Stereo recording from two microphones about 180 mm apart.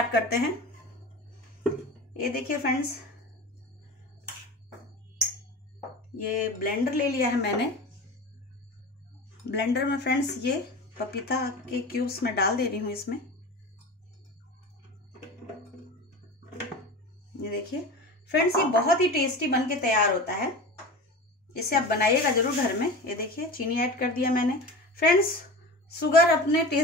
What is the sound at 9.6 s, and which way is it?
A woman's voice, 70° left (ahead or behind).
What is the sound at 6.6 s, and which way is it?
A woman's voice, 55° left (ahead or behind).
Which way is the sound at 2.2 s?
55° left (ahead or behind).